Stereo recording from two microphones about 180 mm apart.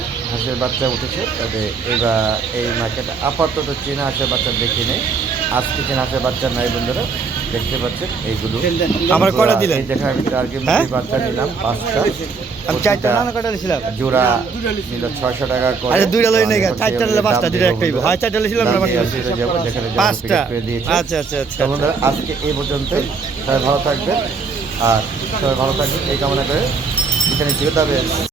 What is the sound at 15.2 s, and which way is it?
Speech, 10° right (ahead or behind).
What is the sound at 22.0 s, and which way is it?
Speech, 15° right (ahead or behind).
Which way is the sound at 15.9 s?
15° left (ahead or behind).